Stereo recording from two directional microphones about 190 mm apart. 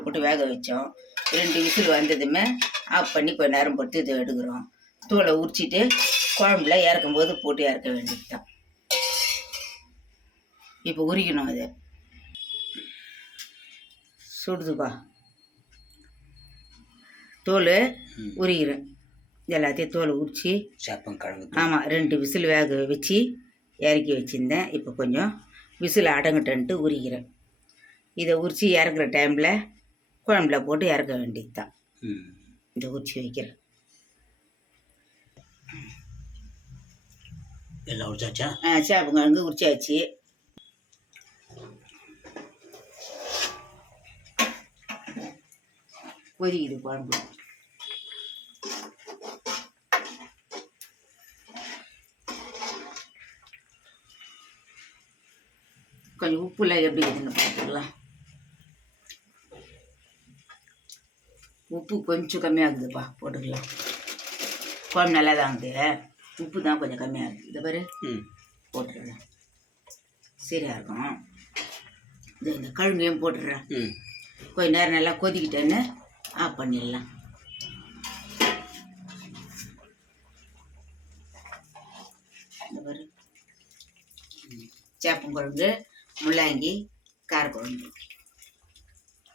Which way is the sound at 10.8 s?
20° right (ahead or behind).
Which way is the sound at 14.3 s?
15° right (ahead or behind).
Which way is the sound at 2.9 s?
25° right (ahead or behind).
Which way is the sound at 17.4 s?
5° right (ahead or behind).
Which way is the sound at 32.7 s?
10° right (ahead or behind).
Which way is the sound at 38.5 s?
25° right (ahead or behind).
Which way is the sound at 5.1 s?
30° right (ahead or behind).